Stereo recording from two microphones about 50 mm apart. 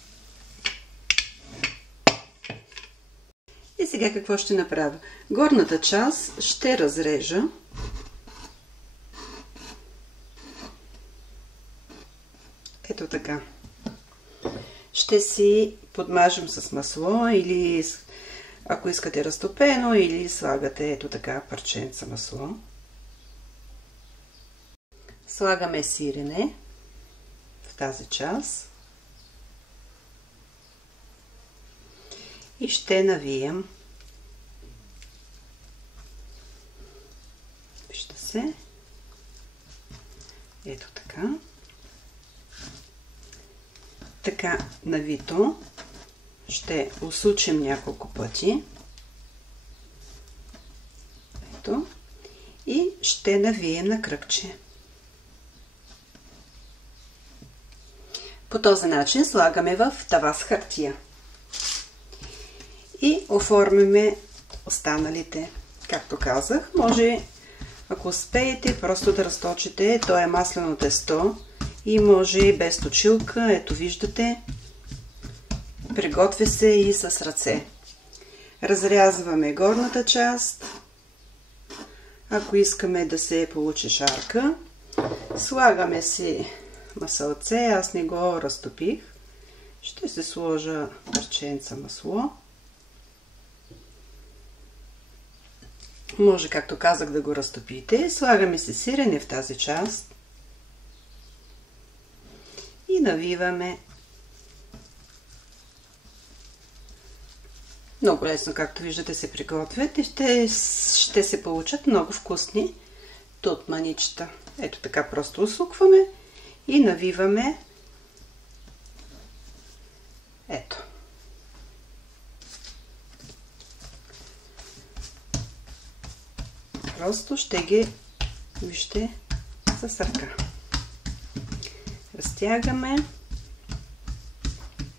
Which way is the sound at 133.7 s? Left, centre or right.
Centre.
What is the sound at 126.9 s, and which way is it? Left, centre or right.
Speech, left.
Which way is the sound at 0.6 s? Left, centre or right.
Centre.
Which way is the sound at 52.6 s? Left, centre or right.
Left.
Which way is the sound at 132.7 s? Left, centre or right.
Left.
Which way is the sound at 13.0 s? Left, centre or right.
Left.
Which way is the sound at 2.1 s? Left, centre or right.
Centre.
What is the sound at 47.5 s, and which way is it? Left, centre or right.
Speech, centre.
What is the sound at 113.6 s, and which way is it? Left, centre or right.
Speech, left.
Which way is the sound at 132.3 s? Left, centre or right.
Left.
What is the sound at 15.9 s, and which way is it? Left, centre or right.
Speech, left.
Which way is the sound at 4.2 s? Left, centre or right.
Left.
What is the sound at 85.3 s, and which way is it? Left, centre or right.
Speech, left.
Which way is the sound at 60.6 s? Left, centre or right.
Centre.